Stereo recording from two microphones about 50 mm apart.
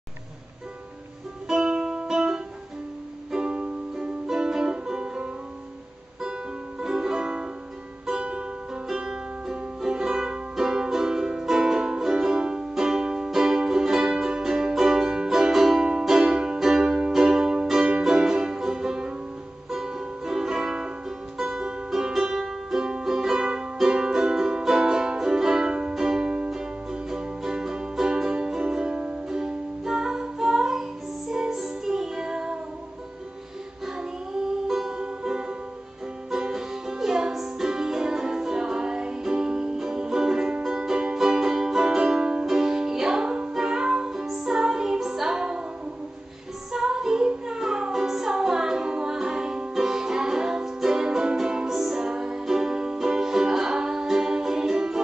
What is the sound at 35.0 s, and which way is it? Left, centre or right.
Music, centre.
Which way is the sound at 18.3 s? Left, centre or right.
Centre.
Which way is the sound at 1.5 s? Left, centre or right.
Centre.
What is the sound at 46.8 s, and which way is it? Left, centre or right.
Music, centre.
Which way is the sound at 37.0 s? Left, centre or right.
Centre.